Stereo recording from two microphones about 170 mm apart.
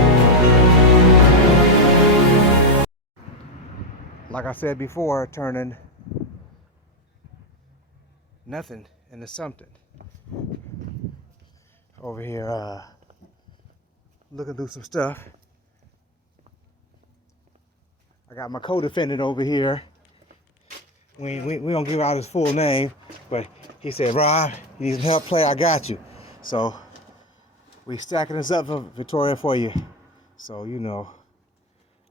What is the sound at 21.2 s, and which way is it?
Speech, 40° left (ahead or behind).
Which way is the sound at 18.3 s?
20° left (ahead or behind).